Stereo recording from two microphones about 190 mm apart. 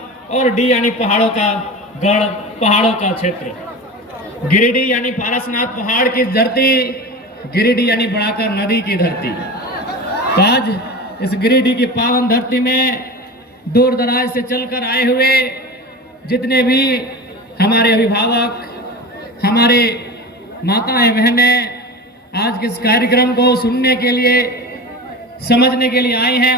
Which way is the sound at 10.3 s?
55° left (ahead or behind).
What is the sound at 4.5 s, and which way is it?
A man's voice, 45° left (ahead or behind).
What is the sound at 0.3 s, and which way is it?
A man's voice, 40° left (ahead or behind).